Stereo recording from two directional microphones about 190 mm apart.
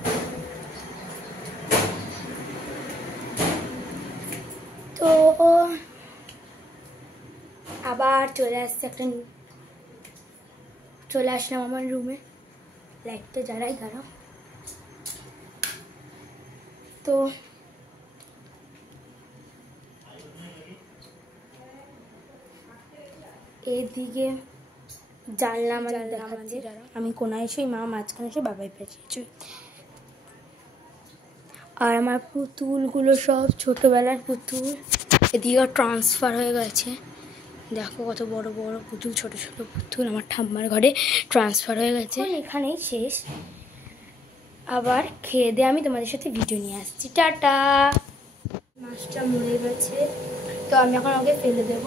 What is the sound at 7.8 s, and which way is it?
A woman's voice, 15° right (ahead or behind).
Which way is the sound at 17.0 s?
15° right (ahead or behind).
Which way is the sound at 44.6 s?
5° right (ahead or behind).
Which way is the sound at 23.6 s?
15° right (ahead or behind).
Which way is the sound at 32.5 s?
30° right (ahead or behind).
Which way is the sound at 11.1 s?
20° right (ahead or behind).